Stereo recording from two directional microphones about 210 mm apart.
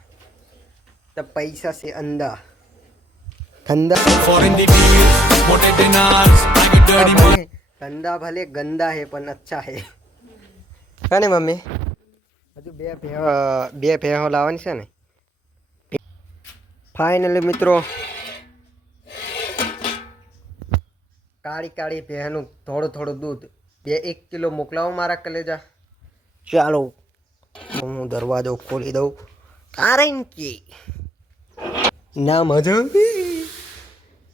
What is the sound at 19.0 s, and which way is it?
Filing, 50° left (ahead or behind).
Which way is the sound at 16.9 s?
10° left (ahead or behind).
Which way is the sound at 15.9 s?
5° left (ahead or behind).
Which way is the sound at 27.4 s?
20° left (ahead or behind).